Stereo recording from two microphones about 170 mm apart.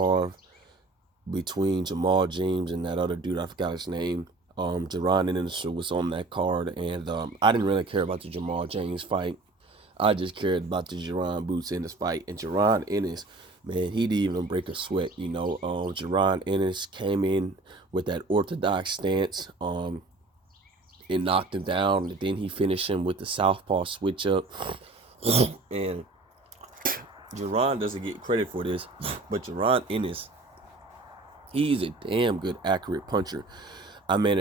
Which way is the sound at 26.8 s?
55° right (ahead or behind).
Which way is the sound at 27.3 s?
40° right (ahead or behind).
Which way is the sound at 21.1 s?
30° right (ahead or behind).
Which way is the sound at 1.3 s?
25° right (ahead or behind).